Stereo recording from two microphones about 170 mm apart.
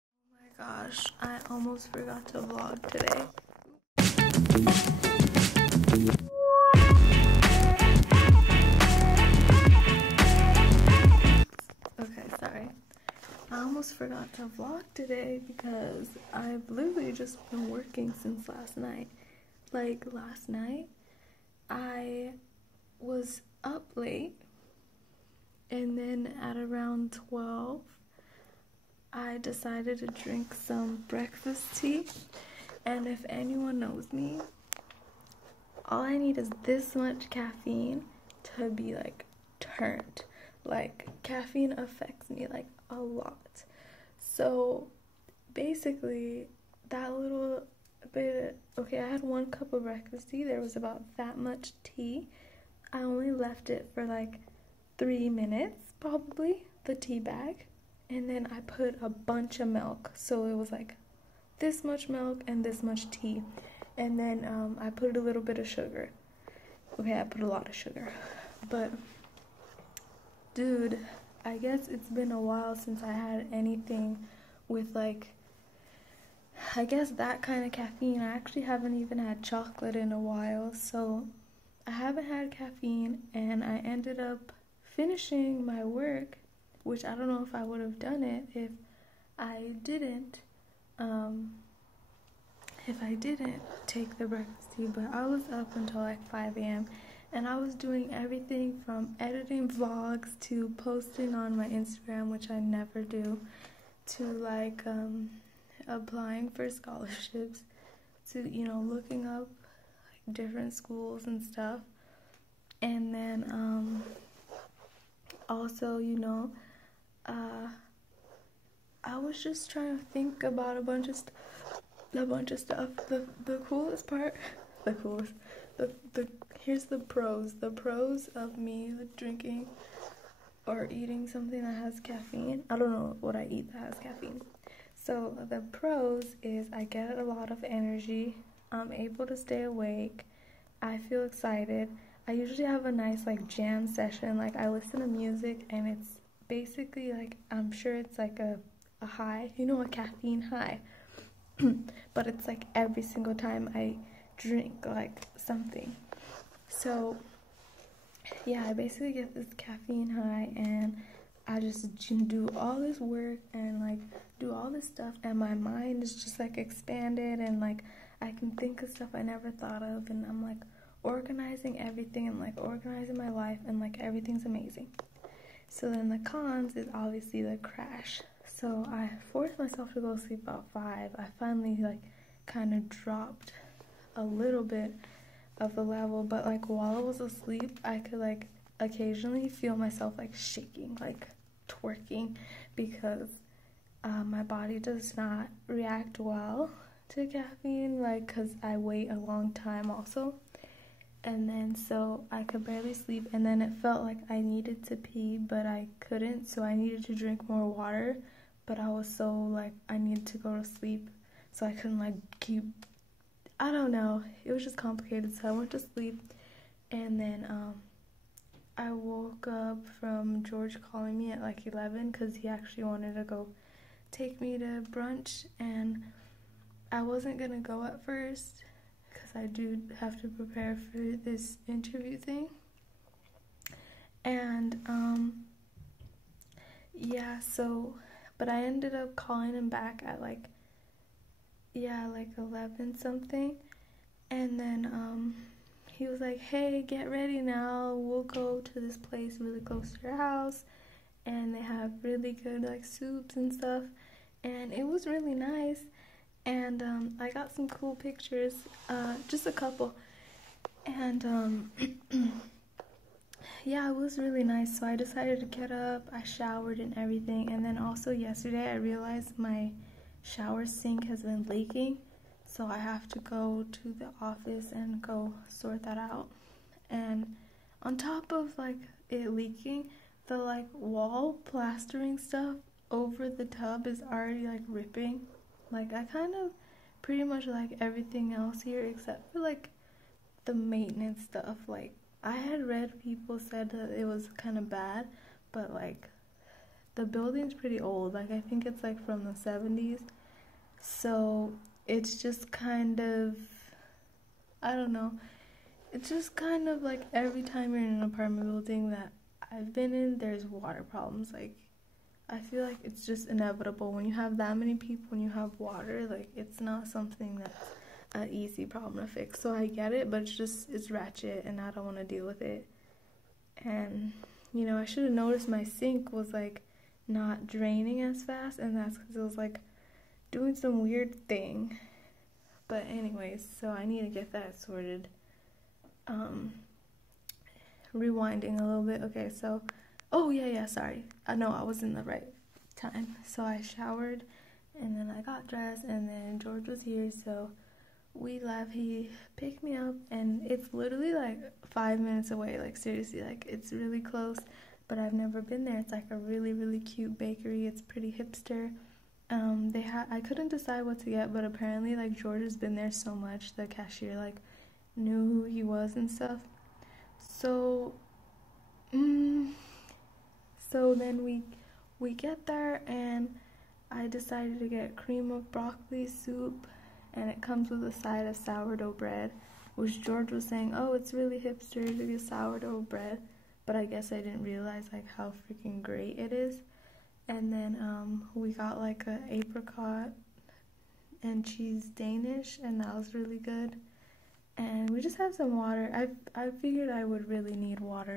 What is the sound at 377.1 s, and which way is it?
A woman's voice, 15° left (ahead or behind).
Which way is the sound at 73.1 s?
5° left (ahead or behind).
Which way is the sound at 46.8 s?
Centre (ahead or behind).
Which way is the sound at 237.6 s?
Centre (ahead or behind).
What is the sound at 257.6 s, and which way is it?
Speech, centre (ahead or behind).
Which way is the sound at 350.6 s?
Centre (ahead or behind).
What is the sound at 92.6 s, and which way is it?
Speech, centre (ahead or behind).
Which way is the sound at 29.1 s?
Centre (ahead or behind).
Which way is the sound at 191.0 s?
15° left (ahead or behind).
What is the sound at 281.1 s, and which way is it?
Speech, 5° left (ahead or behind).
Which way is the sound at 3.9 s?
Centre (ahead or behind).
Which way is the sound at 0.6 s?
10° left (ahead or behind).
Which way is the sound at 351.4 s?
Centre (ahead or behind).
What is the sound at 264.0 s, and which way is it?
A woman's voice, 5° left (ahead or behind).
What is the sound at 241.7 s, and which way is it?
Speech, 5° left (ahead or behind).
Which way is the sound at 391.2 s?
5° left (ahead or behind).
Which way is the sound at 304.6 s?
Centre (ahead or behind).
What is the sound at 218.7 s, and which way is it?
Speech, 5° left (ahead or behind).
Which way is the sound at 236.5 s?
5° left (ahead or behind).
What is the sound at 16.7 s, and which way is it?
Speech, 5° left (ahead or behind).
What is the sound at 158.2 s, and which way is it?
A woman's voice, 10° left (ahead or behind).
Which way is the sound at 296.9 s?
5° left (ahead or behind).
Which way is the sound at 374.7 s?
10° left (ahead or behind).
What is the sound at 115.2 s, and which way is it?
Speech, 5° left (ahead or behind).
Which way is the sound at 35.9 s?
Centre (ahead or behind).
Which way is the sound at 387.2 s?
15° left (ahead or behind).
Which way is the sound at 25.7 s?
5° left (ahead or behind).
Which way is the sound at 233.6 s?
15° left (ahead or behind).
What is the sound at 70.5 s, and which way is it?
A woman's voice, centre (ahead or behind).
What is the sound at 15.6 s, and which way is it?
Speech, 20° left (ahead or behind).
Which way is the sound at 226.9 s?
5° left (ahead or behind).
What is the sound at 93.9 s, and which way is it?
Speech, centre (ahead or behind).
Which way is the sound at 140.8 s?
10° left (ahead or behind).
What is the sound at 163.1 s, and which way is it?
A woman's voice, 15° left (ahead or behind).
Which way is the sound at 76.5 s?
5° left (ahead or behind).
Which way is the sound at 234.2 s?
Centre (ahead or behind).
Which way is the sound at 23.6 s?
Centre (ahead or behind).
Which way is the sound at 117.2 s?
10° left (ahead or behind).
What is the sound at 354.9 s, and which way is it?
A woman's voice, 15° left (ahead or behind).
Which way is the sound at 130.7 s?
Centre (ahead or behind).